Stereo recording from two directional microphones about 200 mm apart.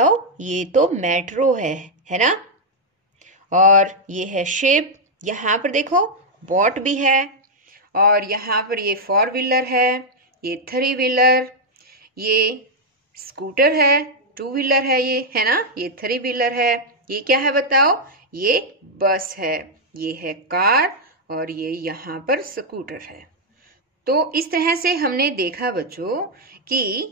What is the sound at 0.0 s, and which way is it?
Speech, 40° right (ahead or behind).